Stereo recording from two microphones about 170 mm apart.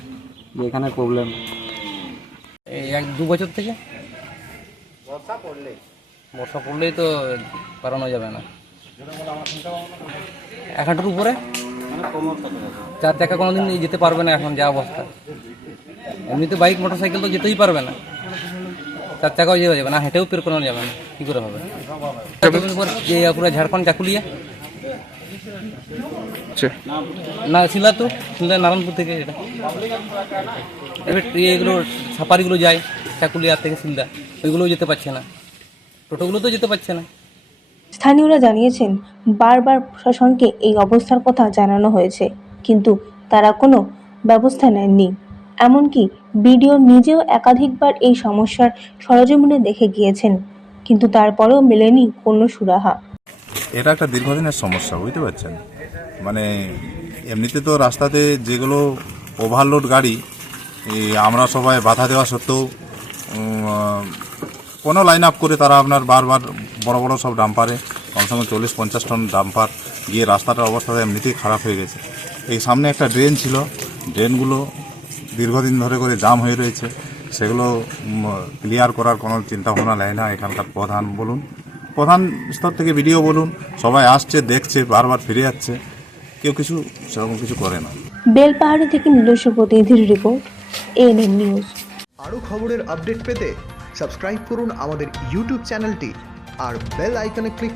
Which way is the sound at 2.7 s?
30° left (ahead or behind).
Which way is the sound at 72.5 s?
25° left (ahead or behind).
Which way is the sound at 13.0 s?
30° left (ahead or behind).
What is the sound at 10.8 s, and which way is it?
A man's voice, 30° left (ahead or behind).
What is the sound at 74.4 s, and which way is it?
Speech, 10° left (ahead or behind).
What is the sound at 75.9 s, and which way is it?
Speech, 30° left (ahead or behind).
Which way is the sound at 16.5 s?
25° left (ahead or behind).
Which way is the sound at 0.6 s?
30° left (ahead or behind).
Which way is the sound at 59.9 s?
30° left (ahead or behind).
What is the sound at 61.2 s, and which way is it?
Speech, 30° left (ahead or behind).